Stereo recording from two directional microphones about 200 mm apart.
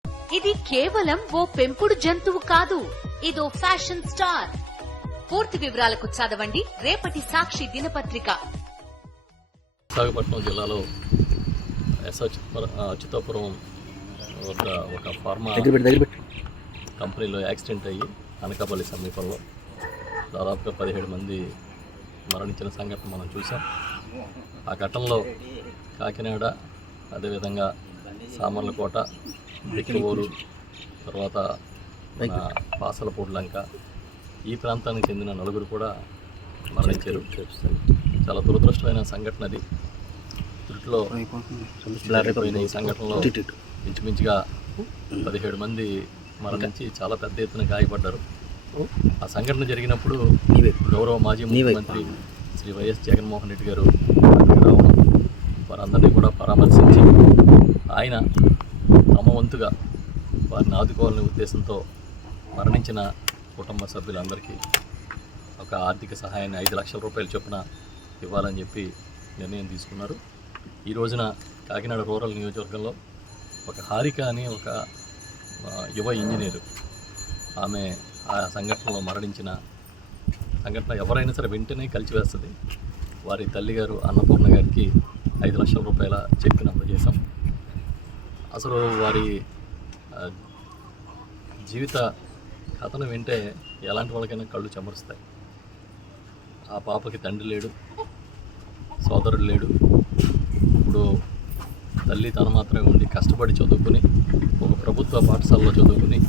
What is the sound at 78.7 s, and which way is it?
Speech, 20° right (ahead or behind).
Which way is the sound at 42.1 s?
25° left (ahead or behind).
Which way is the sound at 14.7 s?
5° right (ahead or behind).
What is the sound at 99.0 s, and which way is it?
Speech, centre (ahead or behind).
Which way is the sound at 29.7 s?
30° right (ahead or behind).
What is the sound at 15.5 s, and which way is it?
Speech, 20° left (ahead or behind).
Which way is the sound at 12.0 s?
Centre (ahead or behind).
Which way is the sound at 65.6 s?
Centre (ahead or behind).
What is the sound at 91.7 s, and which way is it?
Speech, centre (ahead or behind).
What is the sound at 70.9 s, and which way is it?
Speech, centre (ahead or behind).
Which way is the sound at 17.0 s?
Centre (ahead or behind).